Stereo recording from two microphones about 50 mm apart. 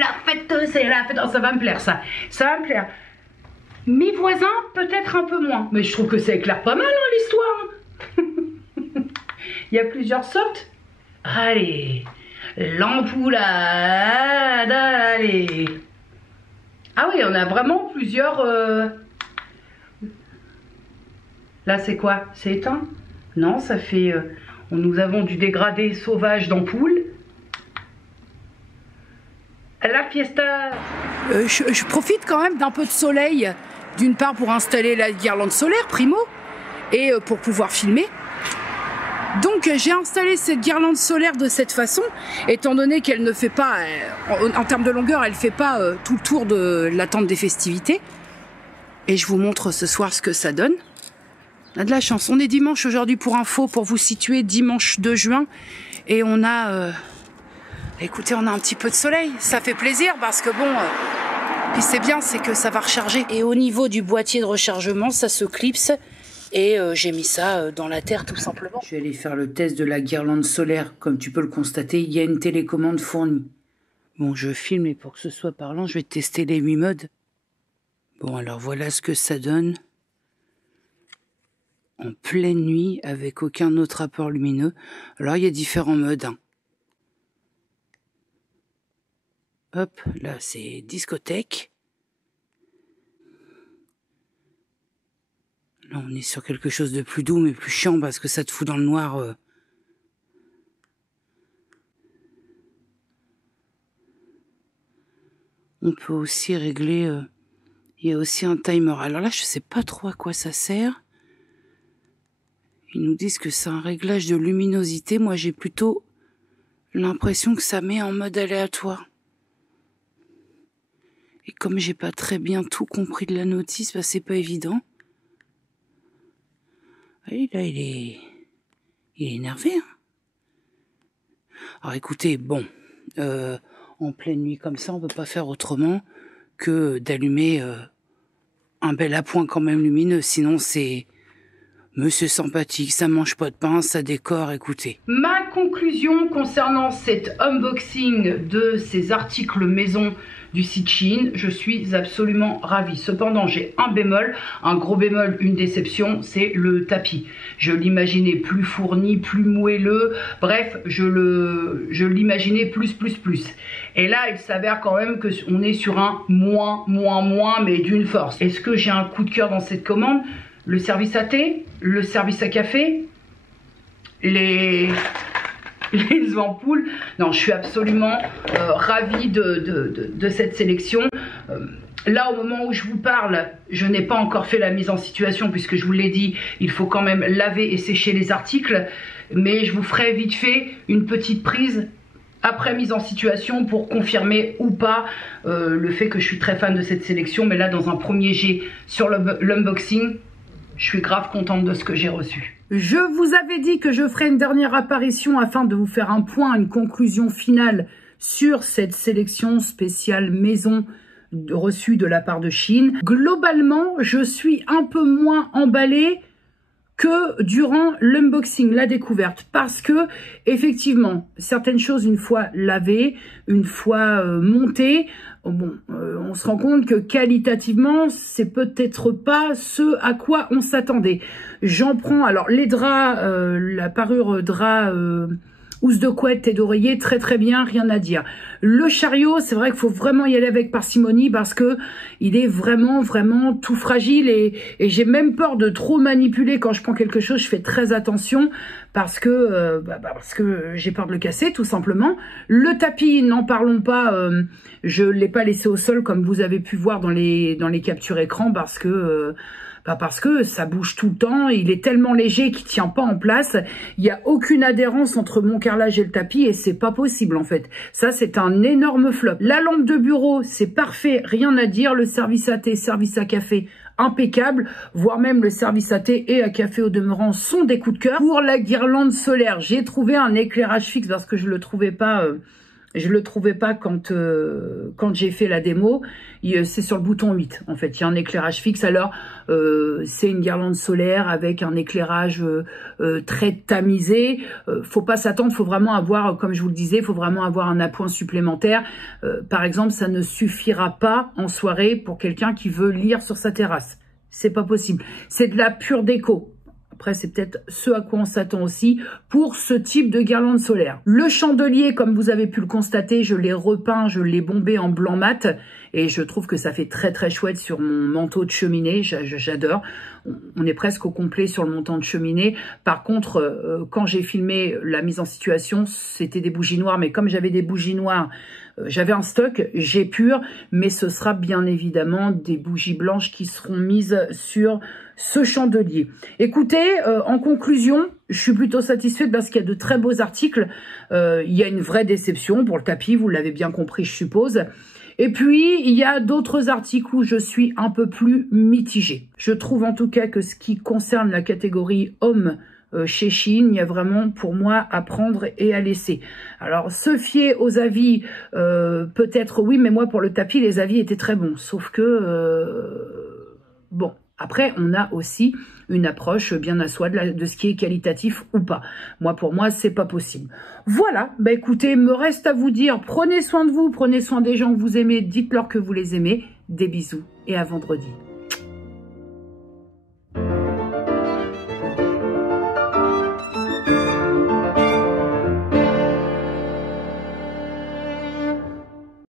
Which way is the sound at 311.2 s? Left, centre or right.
Left.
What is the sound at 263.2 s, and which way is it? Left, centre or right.
A woman's voice, left.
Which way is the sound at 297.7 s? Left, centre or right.
Left.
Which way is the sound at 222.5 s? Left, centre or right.
Left.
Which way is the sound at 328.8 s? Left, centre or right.
Left.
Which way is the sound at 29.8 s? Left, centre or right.
Left.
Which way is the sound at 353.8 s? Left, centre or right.
Left.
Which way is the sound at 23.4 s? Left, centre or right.
Centre.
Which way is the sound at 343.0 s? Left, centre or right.
Centre.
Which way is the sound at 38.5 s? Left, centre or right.
Centre.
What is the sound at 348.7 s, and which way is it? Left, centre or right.
Speech, left.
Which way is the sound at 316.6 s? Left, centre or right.
Left.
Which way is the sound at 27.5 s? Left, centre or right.
Centre.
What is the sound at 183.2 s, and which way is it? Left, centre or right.
A man's voice, left.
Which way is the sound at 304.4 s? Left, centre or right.
Left.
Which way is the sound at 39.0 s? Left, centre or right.
Right.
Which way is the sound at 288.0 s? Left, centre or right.
Left.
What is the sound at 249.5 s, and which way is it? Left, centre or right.
Speech, left.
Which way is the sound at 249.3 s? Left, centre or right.
Centre.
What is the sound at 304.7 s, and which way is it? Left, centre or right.
Speech, left.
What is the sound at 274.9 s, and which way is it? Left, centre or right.
Speech, left.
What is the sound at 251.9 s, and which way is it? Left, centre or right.
A woman's voice, left.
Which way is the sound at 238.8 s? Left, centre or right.
Left.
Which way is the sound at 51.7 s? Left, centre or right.
Centre.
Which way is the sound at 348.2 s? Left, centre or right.
Centre.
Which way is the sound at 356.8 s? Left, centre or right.
Left.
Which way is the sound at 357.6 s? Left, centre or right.
Left.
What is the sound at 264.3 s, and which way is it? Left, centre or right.
A woman's voice, left.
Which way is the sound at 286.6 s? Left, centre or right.
Left.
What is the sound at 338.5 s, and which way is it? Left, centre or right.
Speech, left.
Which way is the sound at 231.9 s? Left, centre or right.
Left.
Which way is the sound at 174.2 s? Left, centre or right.
Left.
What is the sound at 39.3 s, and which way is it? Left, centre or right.
Speech, centre.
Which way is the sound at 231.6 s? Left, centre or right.
Left.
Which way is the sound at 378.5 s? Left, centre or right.
Left.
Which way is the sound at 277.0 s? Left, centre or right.
Left.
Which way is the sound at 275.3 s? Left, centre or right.
Left.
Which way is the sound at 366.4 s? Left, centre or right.
Left.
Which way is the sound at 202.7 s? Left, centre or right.
Left.